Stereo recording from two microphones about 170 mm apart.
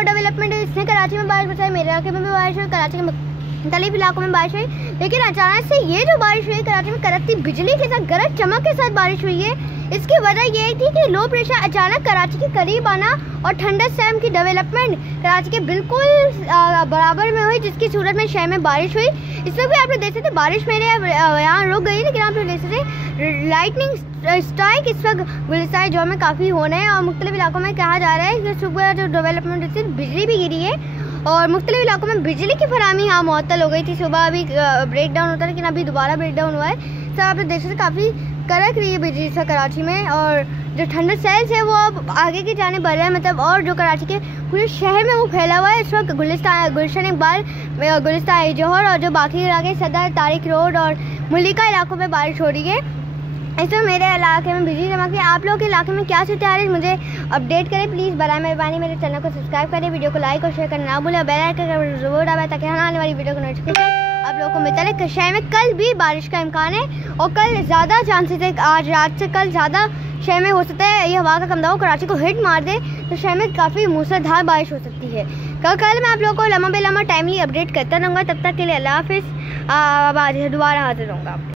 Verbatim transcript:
Development इसने कराची में बारिश बरसाई, मेरे इलाके में भी बारिश हुई, कराची के मुख्तलिफ इलाकों में बारिश हुई। लेकिन अचानक से ये जो बारिश हुई कराची में कड़कती बिजली के साथ गरज चमक के साथ बारिश हुई है। इसकी वजह ये थी कि लो प्रेशर अचानक कराची के करीब आना और ठंडा सैम की डेवलपमेंट कराची के बिल्कुल बराबर में हुई, जिसकी सूरत में शहर में बारिश हुई। इस वक्त भी आप लोग देख सकते बारिश मेरे यहाँ रुक गई, लेकिन आप लोग देख सकते लाइटनिंग स्ट्राइक इस वक्त गुलिस्तान जो में काफ़ी होना है और मुख्तलिफ इलाकों में कहा जा रहा है कि सुबह जो डेवलपमेंट थी बिजली भी गिरी है और मुख्तलिफ इलाकों में बिजली की फराहमी यहाँ मुअत्तल हो गई थी। सुबह अभी ब्रेक डाउन होता है, लेकिन अभी दोबारा ब्रेक डाउन हुआ है। सब आप लोग देख सकते काफ़ी कड़क रही है बिजली से कराची में, और जो ठंडा सेल्स है वो अब आगे की जाने बढ़ रहा है, मतलब और जो कराची के पूरे शहर में वो फैला हुआ है। इस वक्त गुलिस्तान गुलशन इकबाल, गुलिस्तान जौहर और जो बाकी इलाके सदर तारिक रोड और मलिका इलाकों में बारिश हो रही है। इसमें मेरे इलाके में बिजली चमक है। आप लोगों के इलाके में क्या सूरत है मुझे अपडेट करें प्लीज़। बराए मेहरबानी मेरे चैनल को सब्सक्राइब करें, वीडियो को लाइक और शेयर करना ना भूलें, बेल आइकन का ज़रूर दबाएं ताकि हर आने वाली वीडियो को नोटिफिकेशन आप लोगों को मिलता रहे। शहर में कल भी बारिश का इम्कान है और कल ज़्यादा चांसेस है, आज रात से कल ज़्यादा शहर में हो सकता है ये हवा का कम दबाव कराची को हिट मार दे तो शहर में काफ़ी मूसलाधार बारिश हो सकती है। कल कल मैं आप लोगों को लम्हा बे लम्हा टाइमली अपडेट करता रहूँगा। तब तक के लिए अल्लाह हाफिज़। दोबारा हाजिर होऊंगा।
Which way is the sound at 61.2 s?
5° right (ahead or behind).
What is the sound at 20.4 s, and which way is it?
A woman's voice, 5° right (ahead or behind).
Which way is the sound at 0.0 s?
15° right (ahead or behind).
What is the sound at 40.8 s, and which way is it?
A woman's voice, 5° right (ahead or behind).